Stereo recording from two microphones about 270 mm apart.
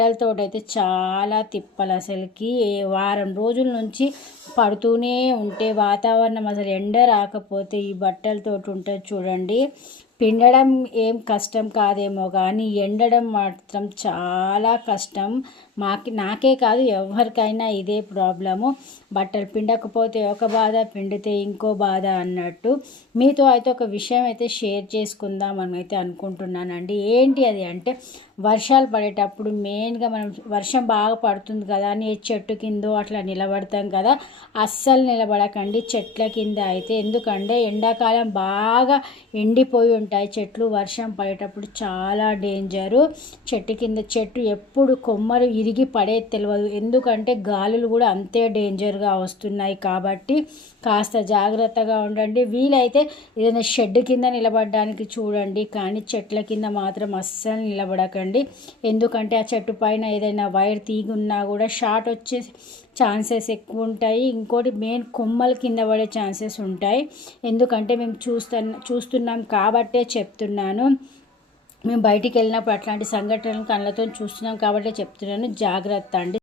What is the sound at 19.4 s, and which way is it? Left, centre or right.
A woman's voice, centre.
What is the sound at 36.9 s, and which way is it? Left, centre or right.
A woman's voice, left.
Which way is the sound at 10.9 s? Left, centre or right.
Centre.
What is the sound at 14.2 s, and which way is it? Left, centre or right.
A woman's voice, left.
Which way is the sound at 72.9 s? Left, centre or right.
Centre.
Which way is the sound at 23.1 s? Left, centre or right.
Centre.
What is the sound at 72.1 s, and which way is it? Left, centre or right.
Speech, centre.